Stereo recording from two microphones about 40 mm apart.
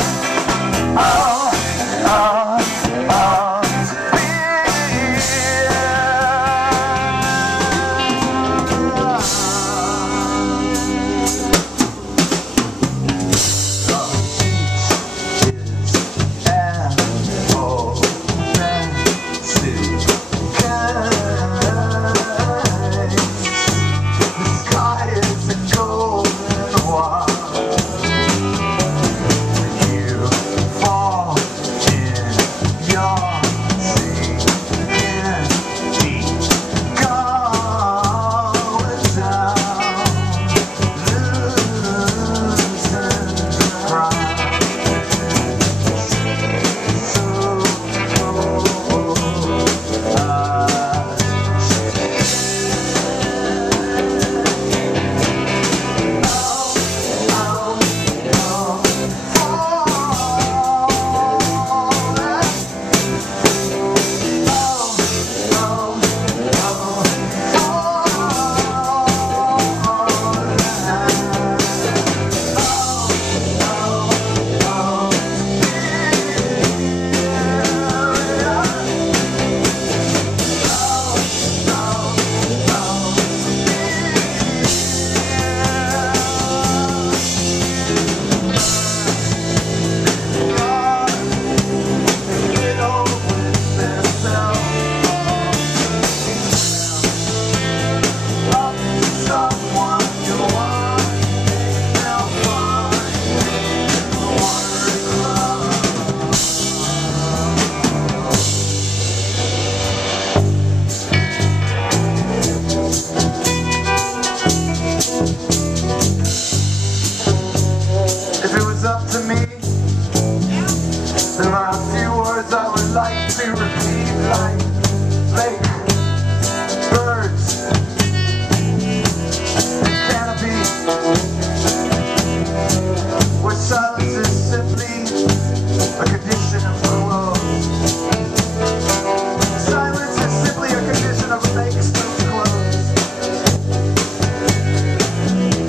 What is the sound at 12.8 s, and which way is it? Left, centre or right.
Music, centre.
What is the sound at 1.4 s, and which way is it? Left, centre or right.
Music, centre.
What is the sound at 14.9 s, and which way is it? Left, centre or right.
Music, centre.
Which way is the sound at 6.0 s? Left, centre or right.
Right.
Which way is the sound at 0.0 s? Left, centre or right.
Centre.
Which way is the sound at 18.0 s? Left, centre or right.
Centre.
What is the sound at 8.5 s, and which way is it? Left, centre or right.
Music, centre.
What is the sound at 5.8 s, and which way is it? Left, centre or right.
Music, right.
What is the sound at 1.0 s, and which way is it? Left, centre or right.
Music, centre.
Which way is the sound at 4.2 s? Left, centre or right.
Right.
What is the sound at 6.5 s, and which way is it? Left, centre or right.
Music, centre.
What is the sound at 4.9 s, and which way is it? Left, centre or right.
Music, centre.